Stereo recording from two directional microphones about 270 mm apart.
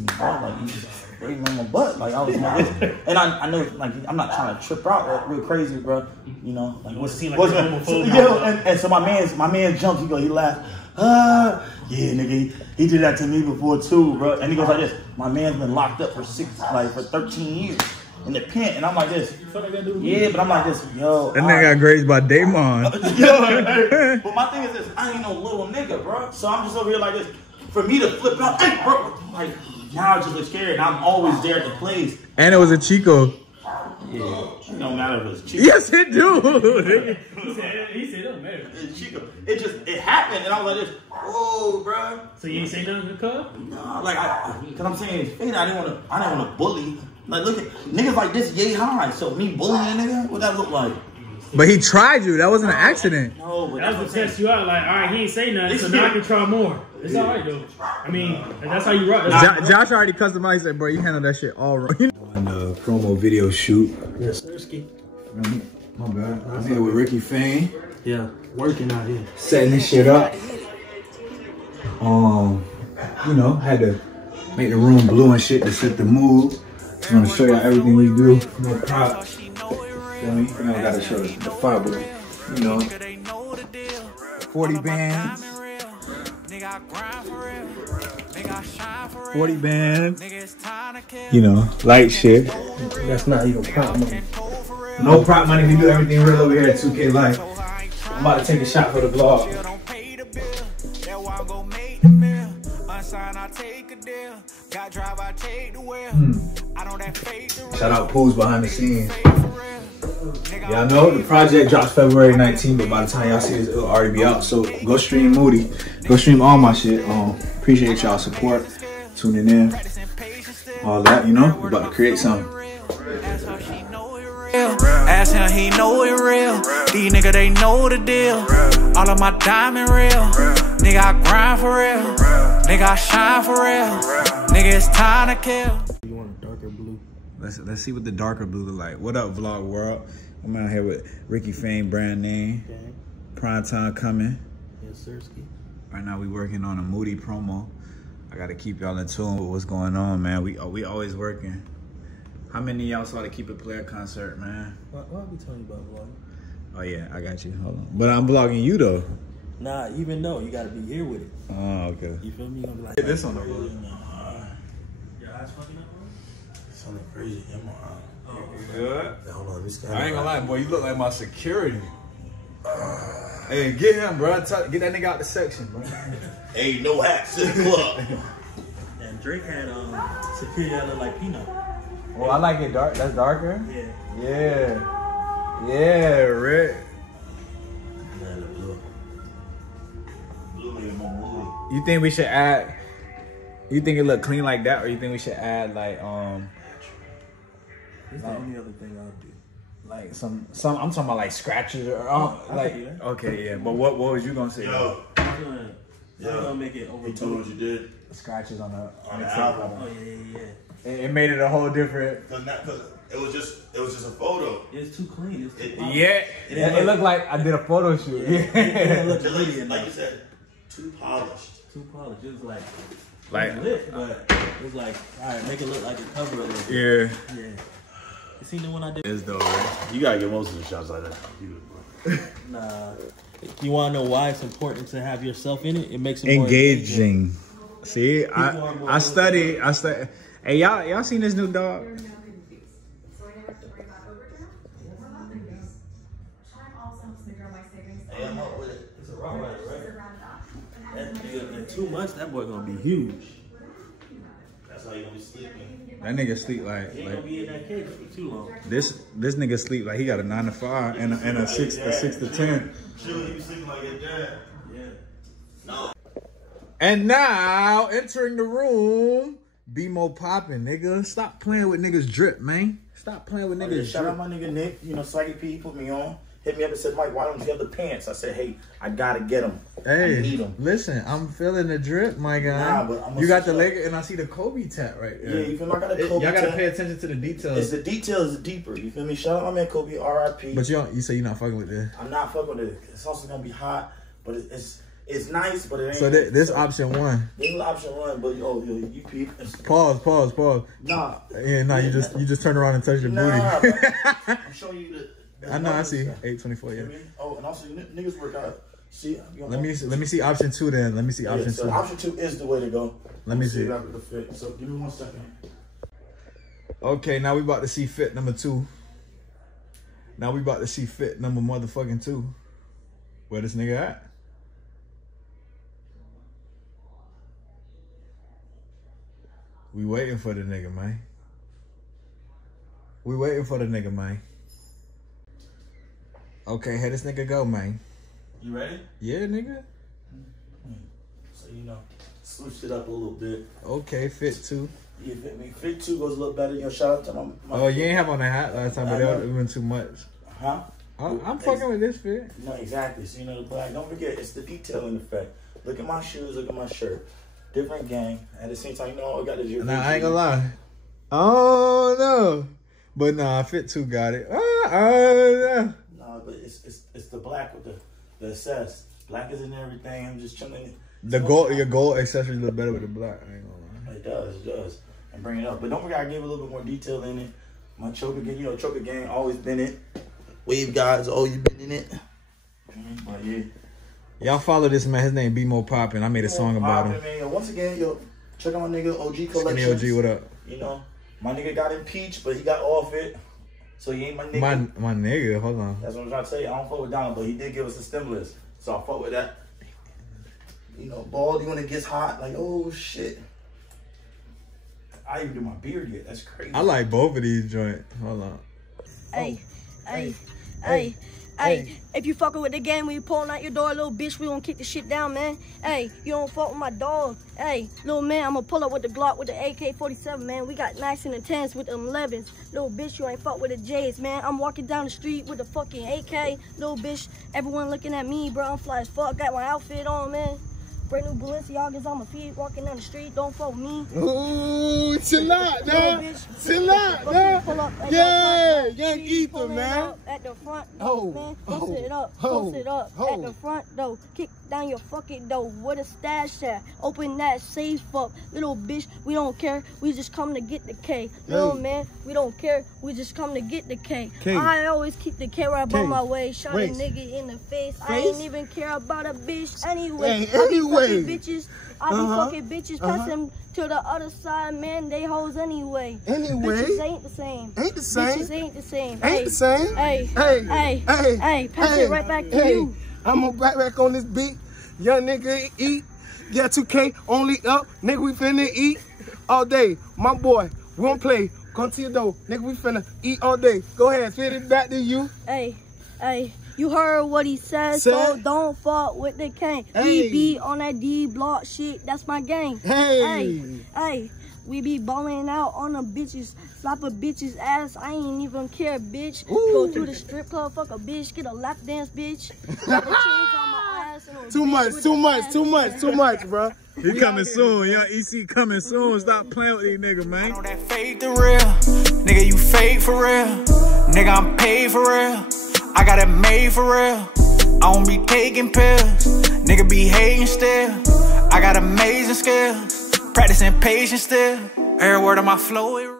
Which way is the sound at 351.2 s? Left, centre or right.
Centre.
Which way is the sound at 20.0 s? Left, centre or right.
Centre.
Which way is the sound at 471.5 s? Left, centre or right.
Centre.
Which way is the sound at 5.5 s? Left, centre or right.
Centre.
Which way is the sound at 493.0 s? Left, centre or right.
Centre.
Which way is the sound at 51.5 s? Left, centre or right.
Centre.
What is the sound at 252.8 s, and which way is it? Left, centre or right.
A man's voice, centre.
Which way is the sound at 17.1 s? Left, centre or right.
Centre.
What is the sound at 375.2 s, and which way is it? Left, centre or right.
Speech, centre.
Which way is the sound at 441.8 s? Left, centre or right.
Centre.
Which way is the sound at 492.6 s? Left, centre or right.
Centre.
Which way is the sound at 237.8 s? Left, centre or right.
Left.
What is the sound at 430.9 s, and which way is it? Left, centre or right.
Speech, centre.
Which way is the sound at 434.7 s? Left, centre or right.
Right.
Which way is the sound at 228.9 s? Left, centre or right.
Centre.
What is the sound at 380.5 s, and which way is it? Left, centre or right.
Speech, centre.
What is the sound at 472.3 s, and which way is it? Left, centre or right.
A man's voice, centre.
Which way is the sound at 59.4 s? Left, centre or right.
Left.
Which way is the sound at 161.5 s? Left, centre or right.
Left.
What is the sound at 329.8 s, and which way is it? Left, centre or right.
Speech, centre.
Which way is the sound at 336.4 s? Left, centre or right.
Centre.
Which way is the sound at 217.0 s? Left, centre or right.
Centre.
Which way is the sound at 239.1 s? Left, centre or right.
Centre.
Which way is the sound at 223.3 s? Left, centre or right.
Centre.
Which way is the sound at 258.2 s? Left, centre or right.
Centre.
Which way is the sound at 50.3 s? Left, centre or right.
Centre.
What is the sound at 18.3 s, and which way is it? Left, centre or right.
A man's voice, centre.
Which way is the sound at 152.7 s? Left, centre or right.
Centre.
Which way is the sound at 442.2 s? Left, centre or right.
Centre.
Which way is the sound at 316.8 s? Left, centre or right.
Centre.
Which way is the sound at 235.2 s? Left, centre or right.
Left.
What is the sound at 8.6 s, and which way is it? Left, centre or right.
Speech, centre.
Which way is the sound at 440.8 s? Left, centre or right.
Centre.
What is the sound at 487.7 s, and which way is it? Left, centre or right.
Music, right.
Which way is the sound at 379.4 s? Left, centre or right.
Centre.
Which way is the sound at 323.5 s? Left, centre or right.
Centre.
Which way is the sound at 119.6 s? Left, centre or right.
Centre.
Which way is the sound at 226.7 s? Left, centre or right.
Centre.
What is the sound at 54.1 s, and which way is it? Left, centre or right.
Speech, right.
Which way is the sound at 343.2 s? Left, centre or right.
Centre.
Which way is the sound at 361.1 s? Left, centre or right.
Centre.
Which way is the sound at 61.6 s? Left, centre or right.
Left.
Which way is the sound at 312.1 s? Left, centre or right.
Centre.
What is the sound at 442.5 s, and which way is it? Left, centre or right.
Speech, centre.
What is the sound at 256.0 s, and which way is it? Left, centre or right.
A man's voice, centre.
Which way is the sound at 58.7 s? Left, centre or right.
Right.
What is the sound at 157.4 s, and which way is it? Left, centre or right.
Speech, left.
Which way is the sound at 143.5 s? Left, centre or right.
Left.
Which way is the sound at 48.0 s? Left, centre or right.
Centre.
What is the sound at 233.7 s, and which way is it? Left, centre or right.
Speech, left.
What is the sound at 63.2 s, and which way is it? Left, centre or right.
Speech, centre.